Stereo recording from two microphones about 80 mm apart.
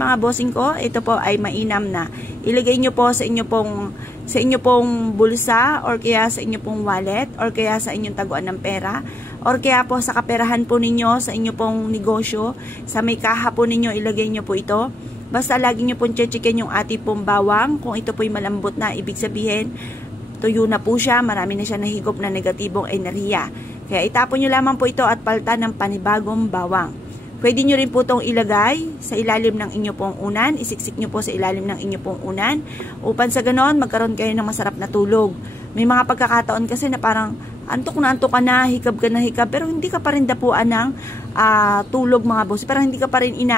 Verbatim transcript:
Mga bossing ko, ito po ay mainam na. Ilagay nyo po sa inyo pong, sa inyo pong bulsa or kaya sa inyo pong wallet or kaya sa inyong taguan ng pera or kaya po sa kaperahan po ninyo sa inyo pong negosyo. Sa may kaha po ninyo, ilagay nyo po ito. Basta lagi nyo pong chechikin yung ating pong bawang. Kung ito po'y malambot na, ibig sabihin, tuyo na po siya, marami na siya nahigop na negatibong enerhiya. Kaya itapon nyo lamang po ito at palta ng panibagong bawang. Pwede nyo rin po itong ilagay sa ilalim ng inyo pong unan. Isiksik nyo po sa ilalim ng inyo pong unan. Upang sa ganon, magkaroon kayo ng masarap na tulog. May mga pagkakataon kasi na parang antok na antok ka na, hikab ka na hikab, pero hindi ka pa rin dapuan ng uh, tulog mga boss. Pero hindi ka pa rin ina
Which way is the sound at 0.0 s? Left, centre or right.
Left.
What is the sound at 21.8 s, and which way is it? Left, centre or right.
A woman's voice, left.